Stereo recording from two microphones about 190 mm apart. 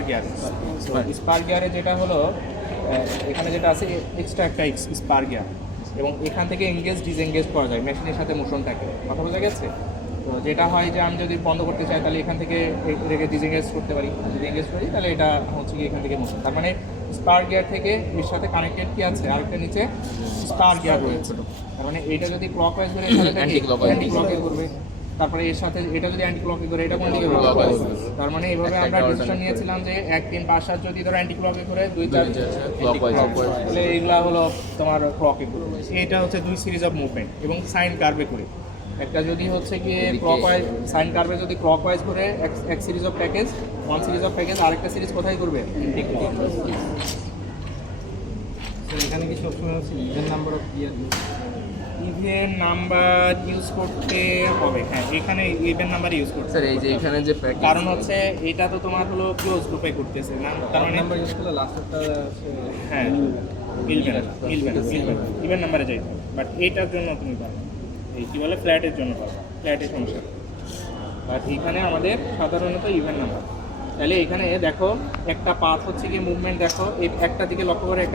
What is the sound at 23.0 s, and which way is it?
Speech, 70° left (ahead or behind).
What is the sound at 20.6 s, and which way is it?
Speech, 45° left (ahead or behind).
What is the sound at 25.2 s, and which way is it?
Speech, 45° left (ahead or behind).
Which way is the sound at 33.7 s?
45° left (ahead or behind).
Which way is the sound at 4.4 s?
45° left (ahead or behind).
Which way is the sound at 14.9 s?
45° left (ahead or behind).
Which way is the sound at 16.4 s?
45° left (ahead or behind).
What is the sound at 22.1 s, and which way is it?
Speech, 45° left (ahead or behind).